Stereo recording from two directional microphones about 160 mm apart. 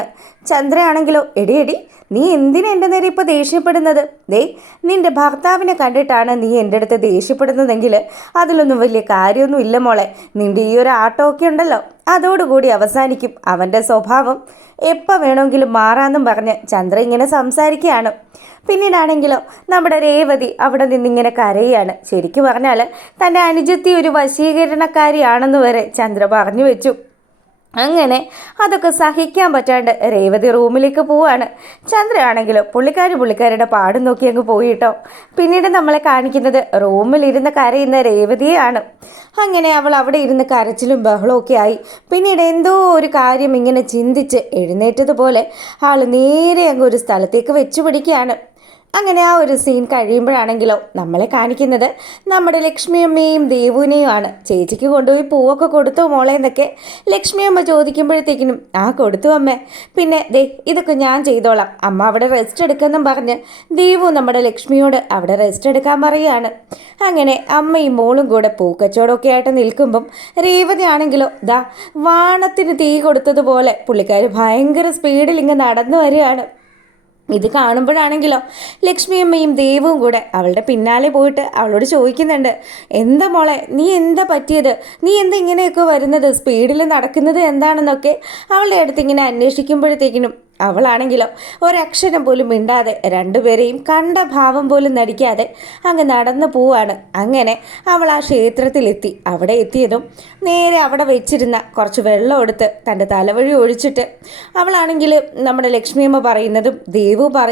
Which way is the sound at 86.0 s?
30° right (ahead or behind).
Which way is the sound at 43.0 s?
20° right (ahead or behind).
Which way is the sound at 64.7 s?
30° right (ahead or behind).